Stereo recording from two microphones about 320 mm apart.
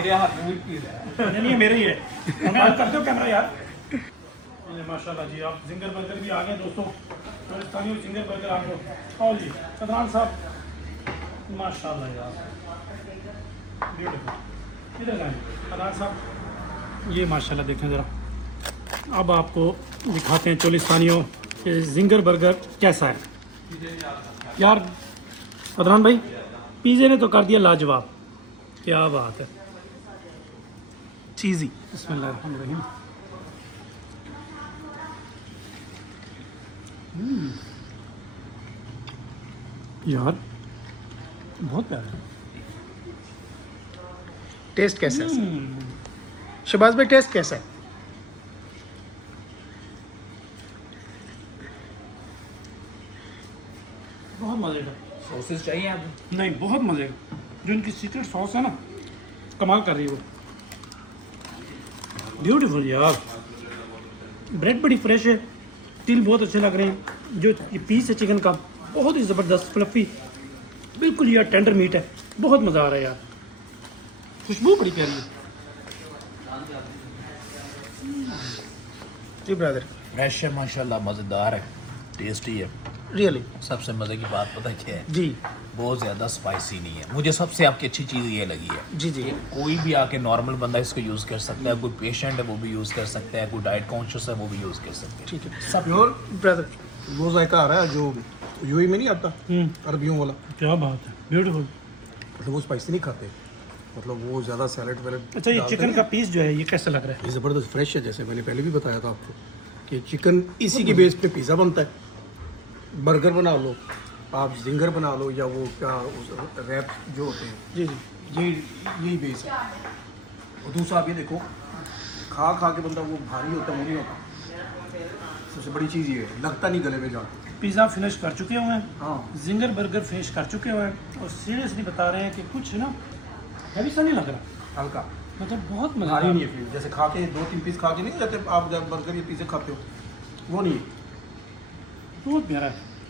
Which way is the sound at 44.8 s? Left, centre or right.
Centre.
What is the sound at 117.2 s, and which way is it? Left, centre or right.
Speech, centre.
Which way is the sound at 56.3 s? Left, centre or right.
Right.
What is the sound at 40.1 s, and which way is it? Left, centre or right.
Speech, centre.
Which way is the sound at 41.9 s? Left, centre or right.
Centre.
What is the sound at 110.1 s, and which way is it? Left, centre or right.
A man's voice, right.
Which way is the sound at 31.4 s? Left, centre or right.
Centre.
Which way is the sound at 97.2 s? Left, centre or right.
Centre.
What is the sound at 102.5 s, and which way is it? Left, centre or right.
Speech, centre.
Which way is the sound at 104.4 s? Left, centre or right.
Centre.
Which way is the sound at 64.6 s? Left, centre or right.
Right.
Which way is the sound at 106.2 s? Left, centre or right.
Right.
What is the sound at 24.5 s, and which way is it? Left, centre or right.
A man's voice, centre.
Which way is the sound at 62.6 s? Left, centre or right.
Right.